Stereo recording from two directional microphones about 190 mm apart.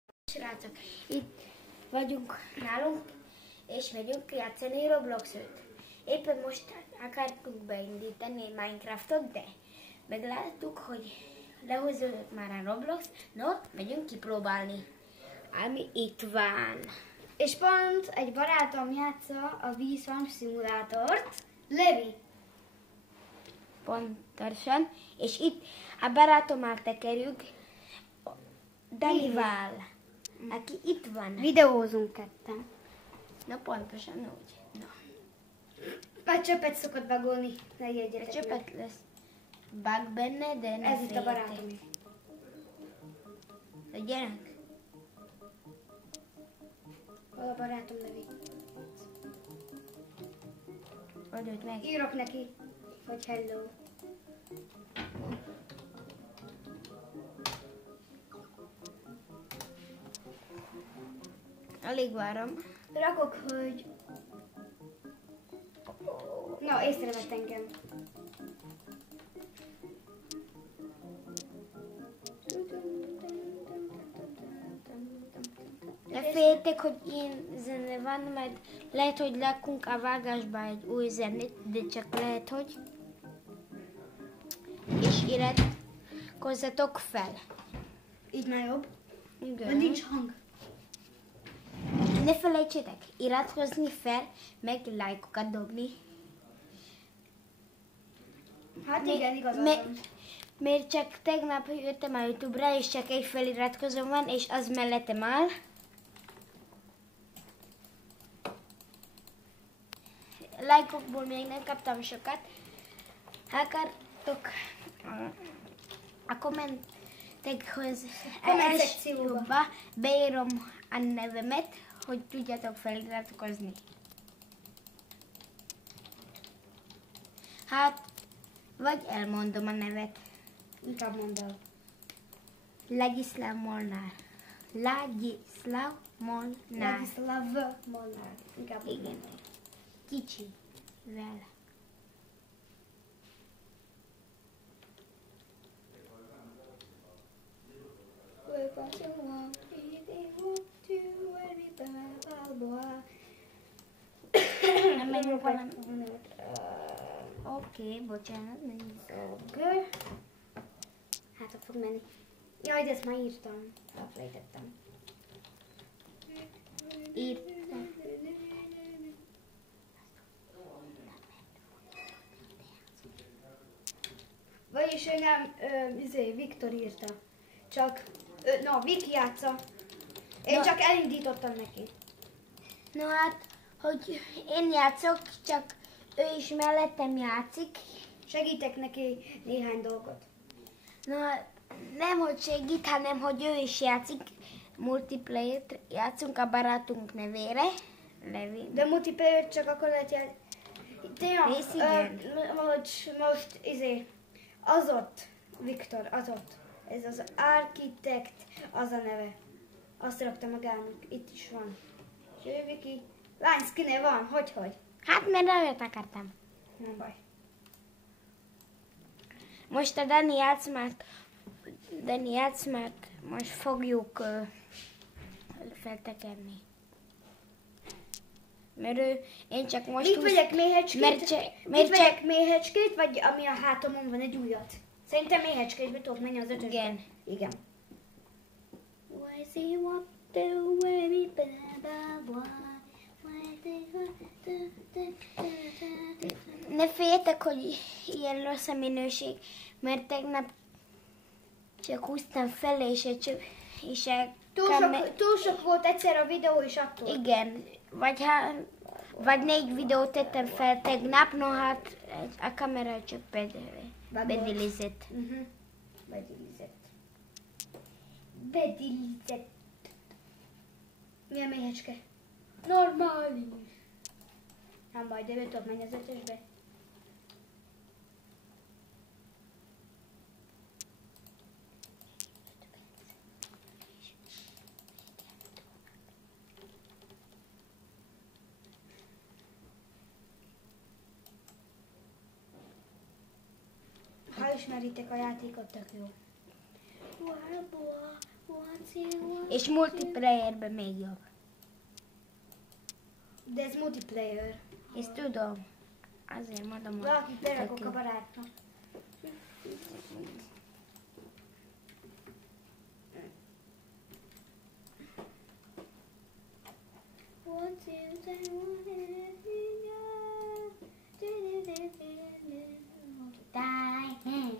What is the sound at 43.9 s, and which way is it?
A woman's voice, 10° left (ahead or behind).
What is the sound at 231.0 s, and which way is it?
A woman's voice, 10° left (ahead or behind).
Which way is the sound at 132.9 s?
10° left (ahead or behind).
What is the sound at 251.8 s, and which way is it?
Speech, centre (ahead or behind).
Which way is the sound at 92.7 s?
5° left (ahead or behind).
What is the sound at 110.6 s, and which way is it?
A woman's voice, 5° left (ahead or behind).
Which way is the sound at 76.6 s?
10° left (ahead or behind).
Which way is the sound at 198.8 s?
55° left (ahead or behind).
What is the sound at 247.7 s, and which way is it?
A child's voice, 10° left (ahead or behind).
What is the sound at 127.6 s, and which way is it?
Speech, 10° left (ahead or behind).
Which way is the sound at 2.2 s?
10° left (ahead or behind).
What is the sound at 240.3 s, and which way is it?
Child singing, 35° left (ahead or behind).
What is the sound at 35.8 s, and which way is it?
Speech, 50° left (ahead or behind).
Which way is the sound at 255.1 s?
55° left (ahead or behind).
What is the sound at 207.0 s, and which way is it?
A woman's voice, 55° left (ahead or behind).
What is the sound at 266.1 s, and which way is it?
Speech, 65° left (ahead or behind).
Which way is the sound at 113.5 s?
5° left (ahead or behind).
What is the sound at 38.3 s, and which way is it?
A woman's voice, 5° left (ahead or behind).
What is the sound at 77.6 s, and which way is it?
A woman's voice, 5° left (ahead or behind).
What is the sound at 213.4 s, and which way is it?
A woman's voice, 55° left (ahead or behind).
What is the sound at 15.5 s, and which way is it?
A woman's voice, 40° right (ahead or behind).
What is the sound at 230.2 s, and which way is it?
A woman's voice, 55° left (ahead or behind).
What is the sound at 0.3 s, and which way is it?
A woman's voice, 5° left (ahead or behind).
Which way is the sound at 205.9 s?
65° left (ahead or behind).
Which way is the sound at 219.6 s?
5° left (ahead or behind).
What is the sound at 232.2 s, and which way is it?
A woman's voice, 50° left (ahead or behind).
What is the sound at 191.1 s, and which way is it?
A woman's voice, 10° left (ahead or behind).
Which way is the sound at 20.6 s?
50° left (ahead or behind).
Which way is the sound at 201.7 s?
55° left (ahead or behind).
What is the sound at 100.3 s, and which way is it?
A woman's voice, 5° right (ahead or behind).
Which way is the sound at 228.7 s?
10° left (ahead or behind).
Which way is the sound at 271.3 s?
55° left (ahead or behind).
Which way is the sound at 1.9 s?
30° left (ahead or behind).